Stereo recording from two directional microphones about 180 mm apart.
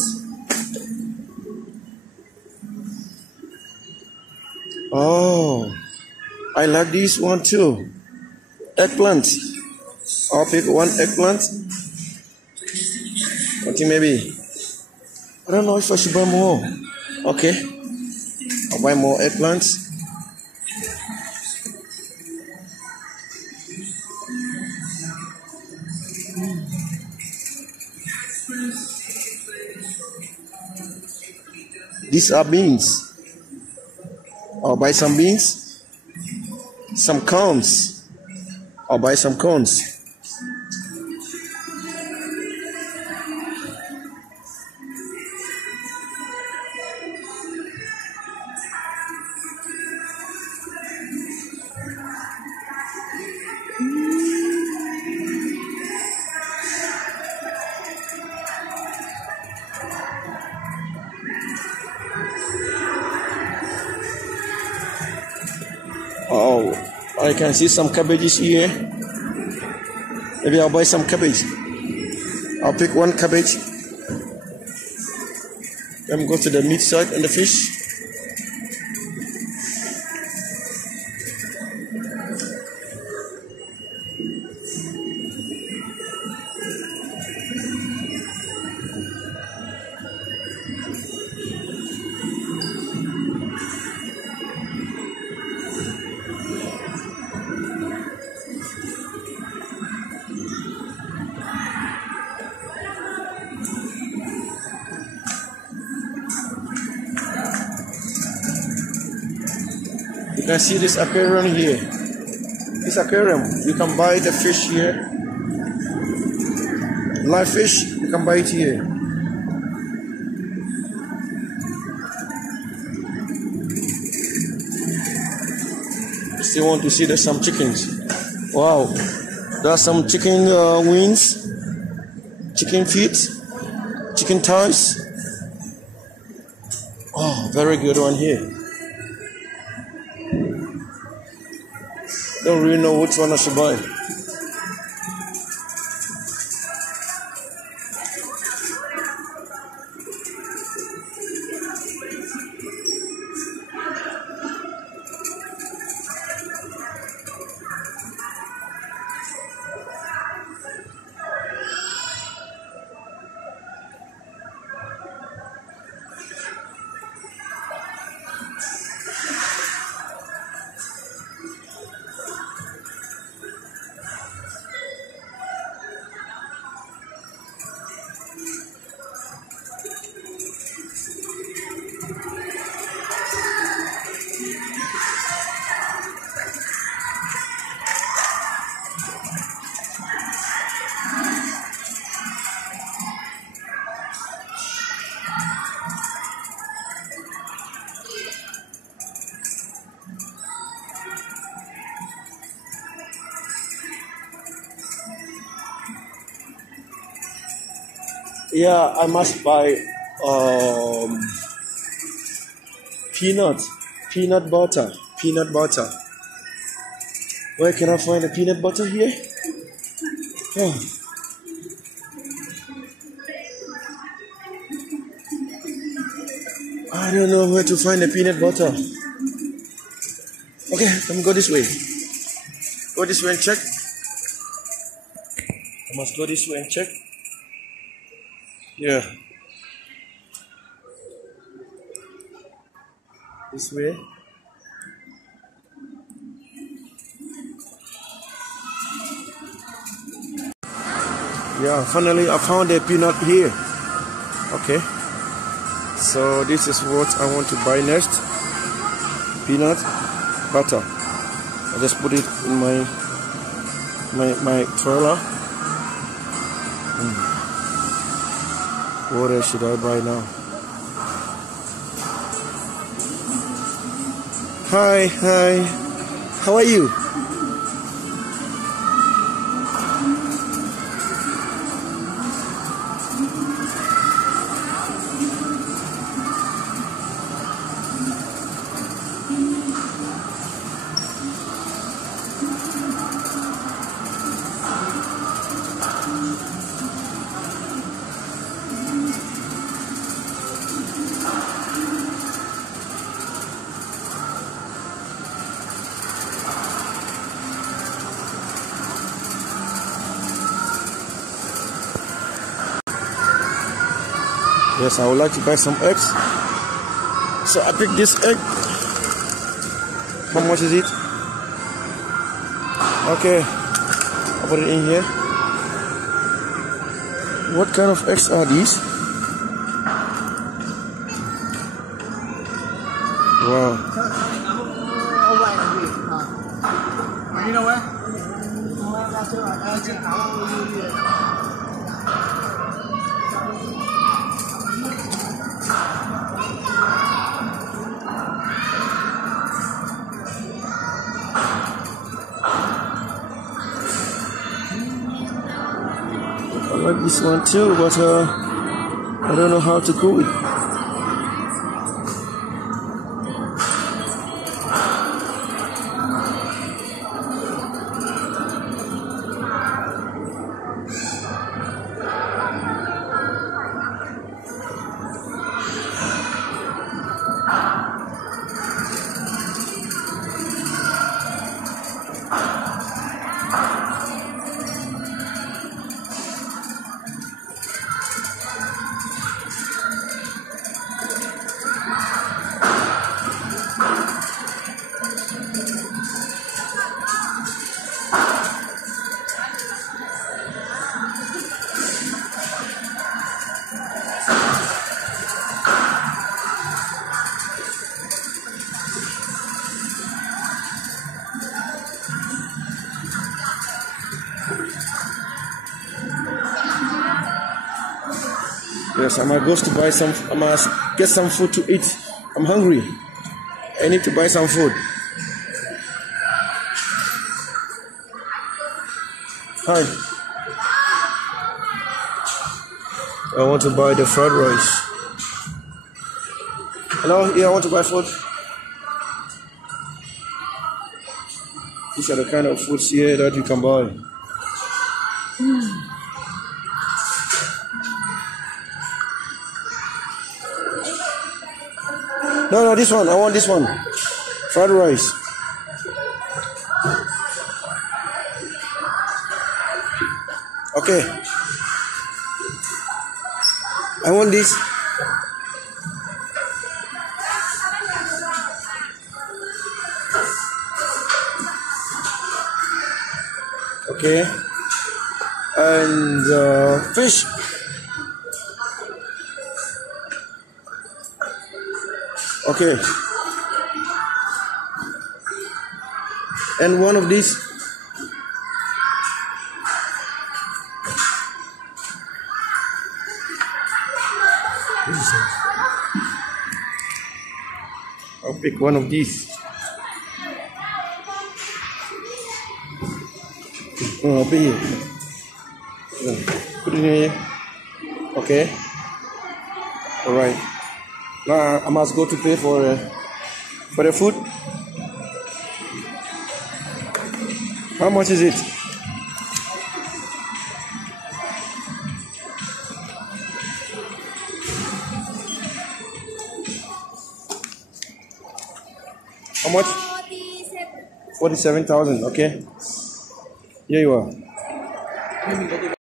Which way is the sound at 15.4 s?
25° left (ahead or behind).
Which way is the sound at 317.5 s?
40° left (ahead or behind).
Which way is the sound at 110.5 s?
15° left (ahead or behind).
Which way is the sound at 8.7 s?
25° left (ahead or behind).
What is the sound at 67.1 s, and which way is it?
Speech, 20° left (ahead or behind).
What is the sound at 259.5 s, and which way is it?
Speech, 15° left (ahead or behind).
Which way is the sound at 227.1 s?
35° left (ahead or behind).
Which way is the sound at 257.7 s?
5° left (ahead or behind).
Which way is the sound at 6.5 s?
20° left (ahead or behind).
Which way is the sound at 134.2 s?
Centre (ahead or behind).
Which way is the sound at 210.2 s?
Centre (ahead or behind).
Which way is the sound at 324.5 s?
15° left (ahead or behind).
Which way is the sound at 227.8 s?
Centre (ahead or behind).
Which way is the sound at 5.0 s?
20° left (ahead or behind).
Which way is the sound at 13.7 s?
Centre (ahead or behind).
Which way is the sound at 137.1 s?
Centre (ahead or behind).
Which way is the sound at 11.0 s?
15° left (ahead or behind).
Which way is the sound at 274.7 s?
15° left (ahead or behind).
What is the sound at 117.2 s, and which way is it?
A man's voice, 15° left (ahead or behind).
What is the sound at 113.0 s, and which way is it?
Speech, 10° left (ahead or behind).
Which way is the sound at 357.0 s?
45° left (ahead or behind).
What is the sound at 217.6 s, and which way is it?
Speech, 30° left (ahead or behind).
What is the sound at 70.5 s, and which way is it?
Speech, 30° left (ahead or behind).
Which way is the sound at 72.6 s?
15° left (ahead or behind).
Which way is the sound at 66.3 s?
20° left (ahead or behind).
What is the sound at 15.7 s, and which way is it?
A man's voice, 40° left (ahead or behind).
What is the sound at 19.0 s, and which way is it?
Speech, 20° left (ahead or behind).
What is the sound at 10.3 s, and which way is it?
Speech, 5° right (ahead or behind).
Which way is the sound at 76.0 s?
Centre (ahead or behind).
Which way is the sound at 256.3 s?
20° left (ahead or behind).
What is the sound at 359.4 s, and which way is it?
Speech, 35° left (ahead or behind).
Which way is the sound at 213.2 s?
35° left (ahead or behind).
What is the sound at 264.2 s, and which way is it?
Speech, centre (ahead or behind).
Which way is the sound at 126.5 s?
25° left (ahead or behind).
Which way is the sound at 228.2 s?
10° right (ahead or behind).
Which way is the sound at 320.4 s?
15° left (ahead or behind).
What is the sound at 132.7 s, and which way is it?
A man's voice, 15° left (ahead or behind).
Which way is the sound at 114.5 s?
30° left (ahead or behind).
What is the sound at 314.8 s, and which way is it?
Speech, 15° left (ahead or behind).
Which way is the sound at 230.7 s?
30° left (ahead or behind).